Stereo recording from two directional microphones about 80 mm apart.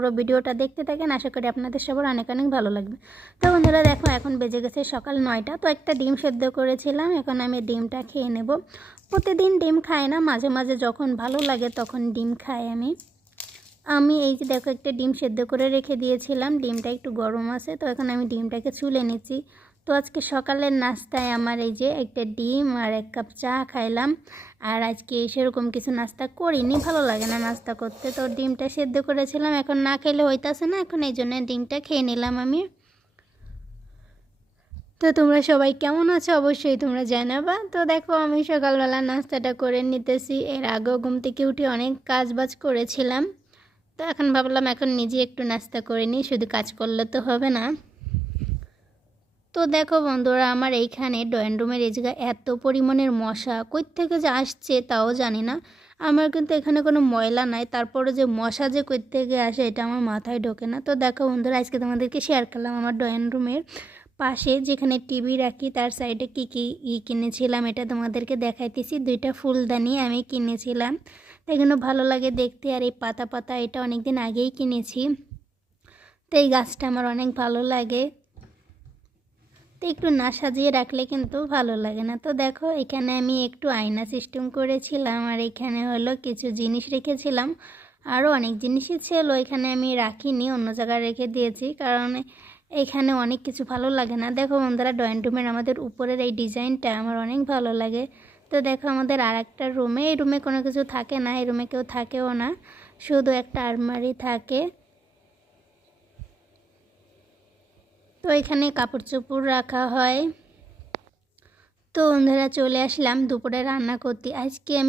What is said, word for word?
পুরো ভিডিওটা দেখতে থাকেন, আশা করি আপনাদের সবার অনেক অনেক ভালো লাগবে। তো বন্ধুরা দেখো এখন বেজে গেছে সকাল নয়টা। তো একটা ডিম সেদ্ধ করেছিলাম, এখন আমি ডিমটা খেয়ে নেব। প্রতিদিন ডিম খাই না, মাঝে মাঝে যখন ভালো লাগে তখন ডিম খাই আমি আমি এই যে দেখো একটা ডিম সেদ্ধ করে রেখে দিয়েছিলাম, ডিমটা একটু গরম আছে, তো এখন আমি ডিমটাকে ছুলে নিচ্ছি। তো আজকে সকালের নাস্তায় আমার এই যে একটা ডিম আর এক কাপ চা খাইলাম। আর আজকে সেরকম কিছু নাস্তা করিনি, ভালো লাগে না নাস্তা করতে। তো ডিমটা সেদ্ধ করেছিলাম, এখন না খেলে হইতাছে না, এখন এই জন্য ডিমটা খেয়ে নিলাম আমি। তো তোমরা সবাই কেমন আছো অবশ্যই তোমরা জানাবা। তো দেখো আমি সকালবেলা নাস্তাটা করে নিতেছি। এর আগেও ঘুম থেকে উঠে অনেক কাজ বাজ করেছিলাম, তো এখন ভাবলাম এখন নিজে একটু নাস্তা করে নিই, শুধু কাজ করলে তো হবে না। তো দেখো বন্ধুরা আমার এইখানে ড্রয়িং রুমের এই জায়গায় এত পরিমাণের মশা, কই থেকে যে আসছে তাও জানি না। আমার কিন্তু এখানে কোনো ময়লা নাই, তারপরে যে মশা যে কই থেকে আসে এটা আমার মাথায় ঢোকে না। তো দেখো বন্ধুরা আজকে তোমাদেরকে শেয়ার করলাম আমার ড্রয়িং রুমের পাশে যেখানে টিভি রাখি তার সাইডে কী কী ই কিনেছিলাম, এটা তোমাদেরকে দেখাইতেছি। দুইটা ফুলদানি আমি কিনেছিলাম, এগুলো ভালো লাগে দেখতে। আর এই পাতা পাতা এটা অনেক দিন আগেই কিনেছি, তো এই গাছটা আমার অনেক ভালো লাগে। তো একটু না সাজিয়ে রাখলে কিন্তু ভালো লাগে না। তো দেখো এখানে আমি একটু আয়না সিস্টেম করেছিলাম, আর এখানে হলো কিছু জিনিস রেখেছিলাম, আরও অনেক জিনিসই ছিল এখানে আমি রাখিনি, অন্য জায়গায় রেখে দিয়েছি, কারণ এখানে অনেক কিছু ভালো লাগে না। দেখো বন্ধুরা ড্রয়িং রুমের আমাদের উপরের এই ডিজাইনটা আমার অনেক ভালো লাগে। তো দেখো আমাদের আর একটা রুমে, এই রুমে কোনো কিছু থাকে না, এই রুমে কেউ থাকেও না, শুধু একটা আলমারি থাকে। তো এখানে কাপড় চোপড় রাখা হয়। তো বন্ধুরা চলে আসলাম দুপুরে রান্না করতে। আজকে আমি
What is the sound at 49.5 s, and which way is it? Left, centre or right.
A woman's voice, centre.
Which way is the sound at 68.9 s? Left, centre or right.
Centre.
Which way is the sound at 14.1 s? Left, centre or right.
Right.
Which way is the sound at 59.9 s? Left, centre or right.
Centre.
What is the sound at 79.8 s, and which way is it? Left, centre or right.
Speech, right.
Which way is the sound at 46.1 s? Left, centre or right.
Centre.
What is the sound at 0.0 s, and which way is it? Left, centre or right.
A woman's voice, right.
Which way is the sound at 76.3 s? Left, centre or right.
Centre.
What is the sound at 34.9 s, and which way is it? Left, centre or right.
A woman's voice, centre.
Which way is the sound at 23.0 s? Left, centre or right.
Right.